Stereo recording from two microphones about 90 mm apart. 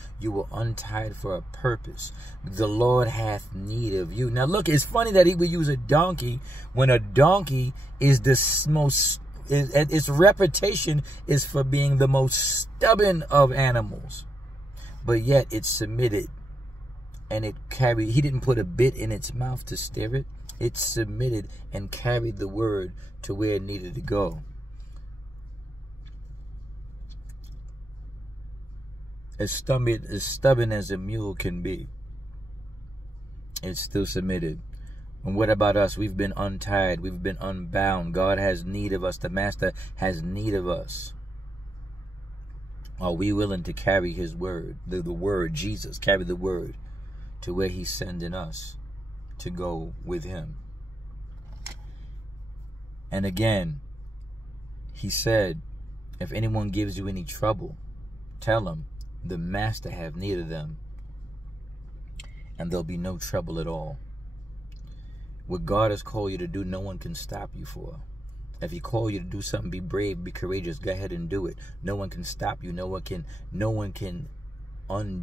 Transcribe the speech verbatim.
You were untied for a purpose. The Lord hath need of you. Now look, it's funny that he would use a donkey when a donkey is the most, its reputation is for being the most stubborn of animals. But yet it submitted and it carried, he didn't put a bit in its mouth to steer it. It submitted and carried the word to where it needed to go. As stubborn, as stubborn as a mule can be, it's still submitted. And what about us? We've been untied. We've been unbound. God has need of us. The Master has need of us. Are we willing to carry his word, the, the word, Jesus, carry the word to where he's sending us to go with him? And again, he said, if anyone gives you any trouble, tell them the Master have need of them, and there'll be no trouble at all. What God has called you to do, no one can stop you for. If he called you to do something, be brave, be courageous, go ahead and do it. No one can stop you. No one can, no one can undo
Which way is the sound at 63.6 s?
25° left (ahead or behind).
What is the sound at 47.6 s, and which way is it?
Speech, 25° left (ahead or behind).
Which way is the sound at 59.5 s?
25° left (ahead or behind).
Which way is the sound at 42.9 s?
25° left (ahead or behind).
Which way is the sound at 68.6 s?
35° left (ahead or behind).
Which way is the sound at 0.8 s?
25° left (ahead or behind).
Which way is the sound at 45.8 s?
40° left (ahead or behind).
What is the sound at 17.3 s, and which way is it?
Speech, 30° left (ahead or behind).